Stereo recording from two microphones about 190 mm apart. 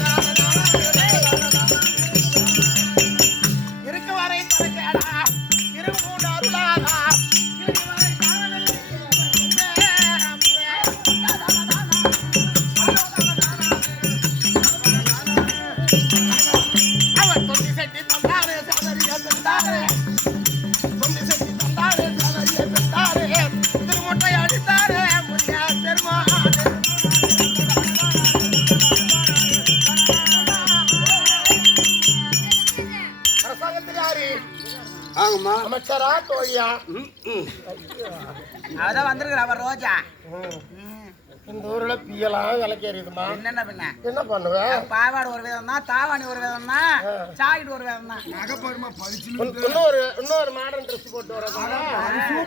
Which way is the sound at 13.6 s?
15° left (ahead or behind).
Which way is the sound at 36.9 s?
15° left (ahead or behind).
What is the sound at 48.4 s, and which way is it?
A man's voice, 20° left (ahead or behind).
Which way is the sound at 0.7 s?
20° left (ahead or behind).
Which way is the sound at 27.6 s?
10° left (ahead or behind).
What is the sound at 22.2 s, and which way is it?
Music, 10° left (ahead or behind).